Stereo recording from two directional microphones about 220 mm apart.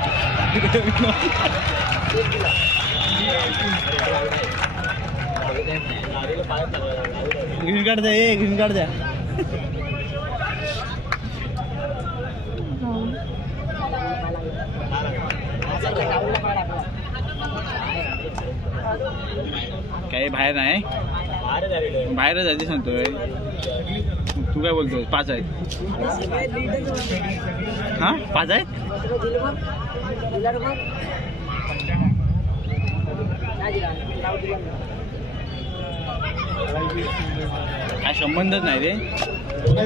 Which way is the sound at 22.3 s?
25° right (ahead or behind).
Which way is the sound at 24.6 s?
25° right (ahead or behind).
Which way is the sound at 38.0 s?
25° right (ahead or behind).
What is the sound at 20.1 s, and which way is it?
A man's voice, 25° right (ahead or behind).